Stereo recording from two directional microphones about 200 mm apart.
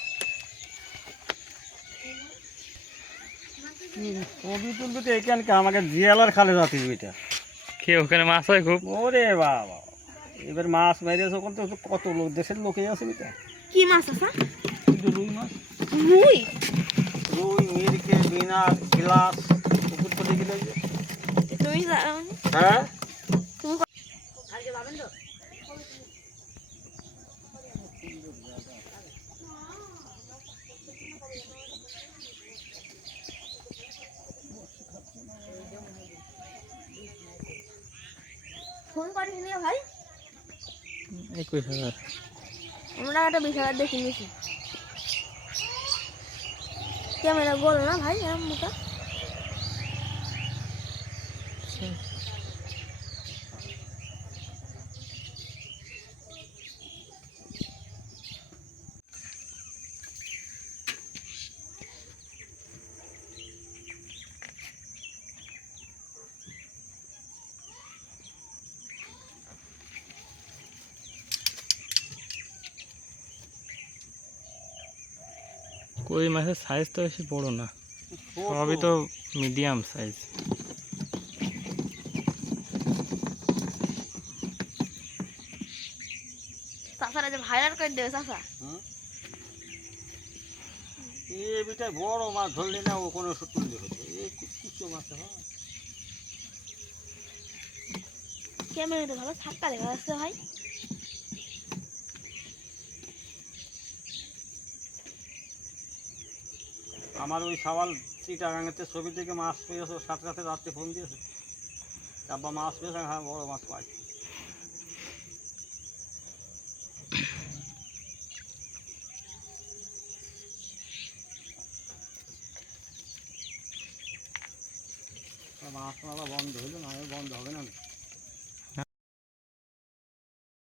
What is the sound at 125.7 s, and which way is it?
Speech, 5° right (ahead or behind).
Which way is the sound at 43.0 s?
15° left (ahead or behind).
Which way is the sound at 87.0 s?
20° right (ahead or behind).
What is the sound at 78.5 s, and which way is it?
Speech, 10° right (ahead or behind).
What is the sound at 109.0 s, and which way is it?
Cricket, 5° right (ahead or behind).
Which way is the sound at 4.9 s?
5° left (ahead or behind).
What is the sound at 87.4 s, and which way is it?
Speech, 15° right (ahead or behind).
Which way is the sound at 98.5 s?
30° right (ahead or behind).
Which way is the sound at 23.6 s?
15° right (ahead or behind).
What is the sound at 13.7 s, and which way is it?
A child's voice, 70° right (ahead or behind).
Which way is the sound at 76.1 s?
30° right (ahead or behind).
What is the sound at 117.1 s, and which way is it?
Cricket, 25° right (ahead or behind).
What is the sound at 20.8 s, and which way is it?
Rowboat, 35° right (ahead or behind).